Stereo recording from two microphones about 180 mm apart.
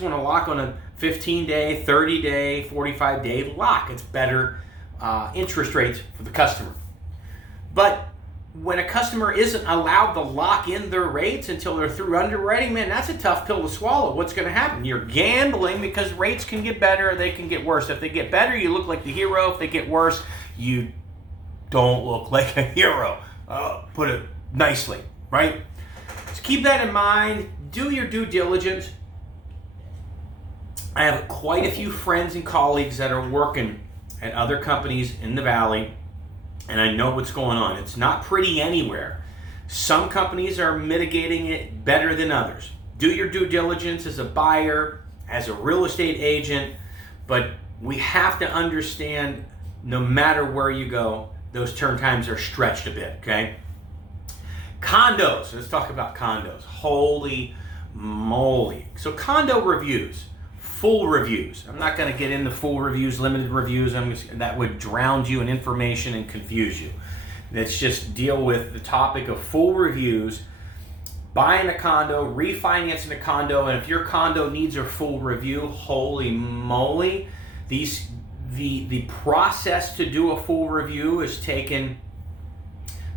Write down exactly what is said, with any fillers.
You want to lock on a fifteen day, thirty day, forty-five day lock. It's better uh, interest rates for the customer. But when a customer isn't allowed to lock in their rates until they're through underwriting, man, that's a tough pill to swallow. What's going to happen? You're gambling because rates can get better or they can get worse. If they get better, you look like the hero. If they get worse, you don't look like a hero. Uh, put it nicely, right? So keep that in mind. Do your due diligence. I have quite a few friends and colleagues that are working at other companies in the Valley, and I know what's going on. It's not pretty anywhere. Some companies are mitigating it better than others. Do your due diligence as a buyer, as a real estate agent, but we have to understand no matter where you go, those turn times are stretched a bit, okay? Condos, let's talk about condos. Holy moly. So condo reviews, full reviews. I'm not gonna get into full reviews, limited reviews. I'm just, that would drown you in information and confuse you. Let's just deal with the topic of full reviews, buying a condo, refinancing a condo, and if your condo needs a full review, holy moly, these the the process to do a full review is taken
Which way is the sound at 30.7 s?
Centre (ahead or behind).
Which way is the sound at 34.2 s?
5° left (ahead or behind).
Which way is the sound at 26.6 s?
5° left (ahead or behind).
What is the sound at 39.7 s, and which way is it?
Speech, 5° left (ahead or behind).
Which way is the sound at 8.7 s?
Centre (ahead or behind).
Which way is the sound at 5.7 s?
10° left (ahead or behind).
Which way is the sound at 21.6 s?
Centre (ahead or behind).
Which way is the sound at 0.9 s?
5° left (ahead or behind).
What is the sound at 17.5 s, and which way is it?
Speech, 5° left (ahead or behind).